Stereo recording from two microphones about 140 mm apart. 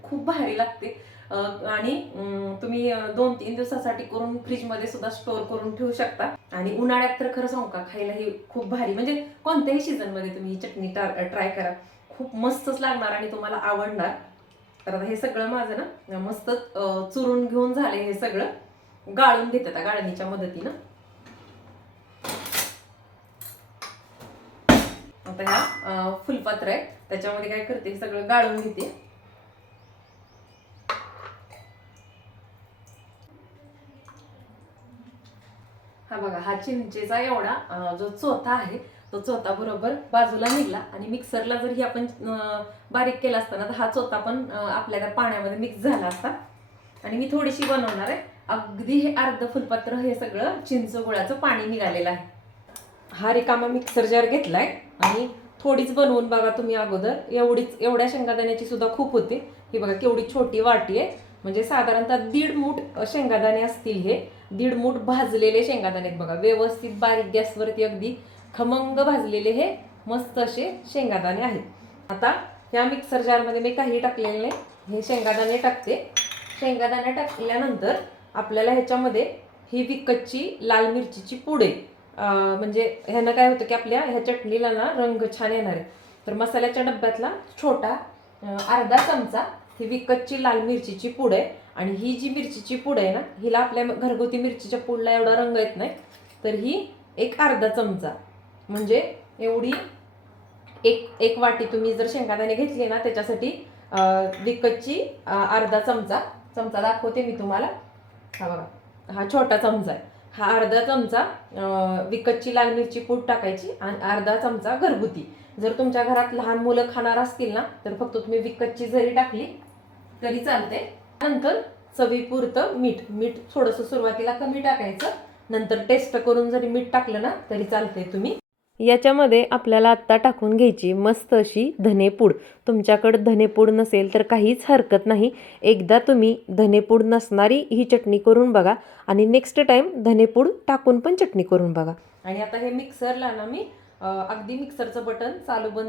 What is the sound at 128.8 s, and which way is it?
A woman's voice, 10° left (ahead or behind).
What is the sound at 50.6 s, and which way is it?
A woman's voice, 25° right (ahead or behind).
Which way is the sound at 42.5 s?
35° right (ahead or behind).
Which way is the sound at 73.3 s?
30° left (ahead or behind).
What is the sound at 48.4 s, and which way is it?
A woman's voice, 25° right (ahead or behind).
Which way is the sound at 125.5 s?
30° left (ahead or behind).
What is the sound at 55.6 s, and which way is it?
A woman's voice, 30° left (ahead or behind).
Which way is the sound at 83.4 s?
35° left (ahead or behind).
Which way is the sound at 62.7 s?
35° left (ahead or behind).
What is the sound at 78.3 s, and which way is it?
A woman's voice, 25° left (ahead or behind).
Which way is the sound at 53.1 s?
30° left (ahead or behind).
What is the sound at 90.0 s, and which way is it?
A woman's voice, 25° left (ahead or behind).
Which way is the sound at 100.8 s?
35° left (ahead or behind).